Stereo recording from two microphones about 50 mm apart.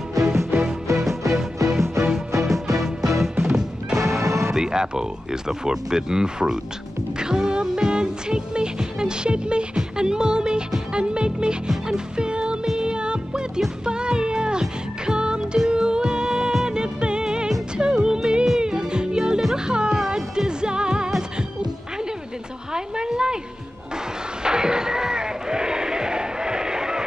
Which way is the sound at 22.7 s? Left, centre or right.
Centre.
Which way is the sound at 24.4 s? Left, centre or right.
Centre.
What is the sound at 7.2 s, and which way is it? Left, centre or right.
Music, centre.